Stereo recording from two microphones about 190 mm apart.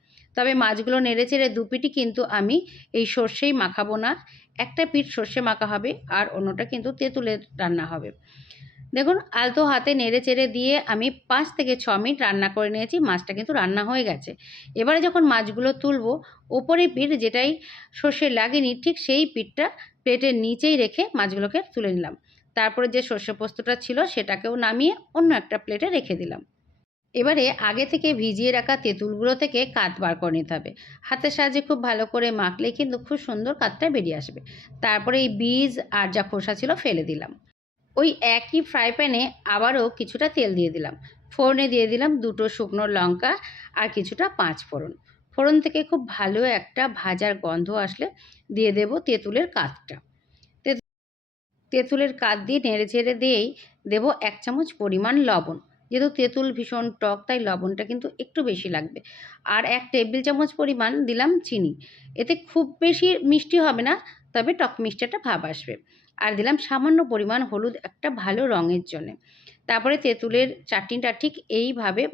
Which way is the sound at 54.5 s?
5° left (ahead or behind).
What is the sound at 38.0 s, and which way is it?
A woman's voice, 10° left (ahead or behind).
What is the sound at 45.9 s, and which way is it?
A woman's voice, 10° left (ahead or behind).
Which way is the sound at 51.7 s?
10° left (ahead or behind).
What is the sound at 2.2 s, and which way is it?
A woman's voice, 5° left (ahead or behind).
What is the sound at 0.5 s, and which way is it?
Speech, 5° left (ahead or behind).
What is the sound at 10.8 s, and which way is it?
A woman's voice, 5° left (ahead or behind).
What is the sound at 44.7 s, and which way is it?
A woman's voice, 10° left (ahead or behind).